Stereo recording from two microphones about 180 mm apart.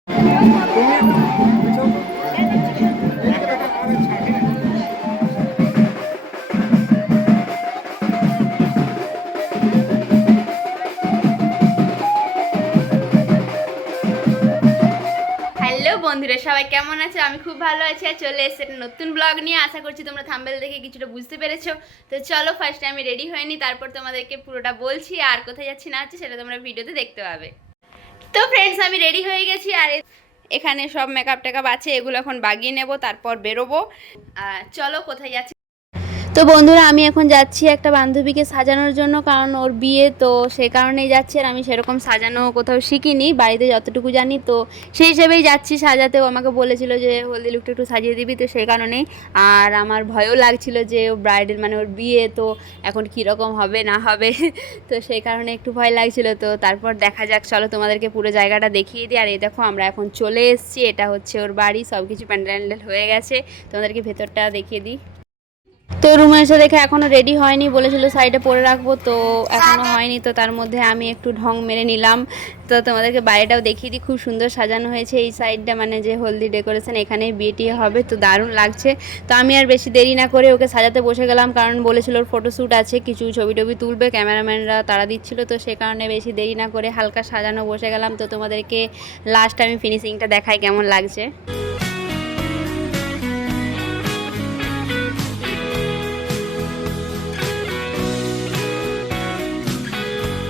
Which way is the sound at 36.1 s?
40° right (ahead or behind).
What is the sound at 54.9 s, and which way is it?
Speech, 45° right (ahead or behind).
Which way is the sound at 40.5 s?
50° right (ahead or behind).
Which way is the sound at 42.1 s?
65° right (ahead or behind).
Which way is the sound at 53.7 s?
65° right (ahead or behind).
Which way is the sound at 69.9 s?
45° right (ahead or behind).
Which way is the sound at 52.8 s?
50° right (ahead or behind).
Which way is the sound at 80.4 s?
40° right (ahead or behind).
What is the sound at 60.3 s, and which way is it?
Speech, 55° right (ahead or behind).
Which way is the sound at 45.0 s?
60° right (ahead or behind).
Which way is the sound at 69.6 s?
65° right (ahead or behind).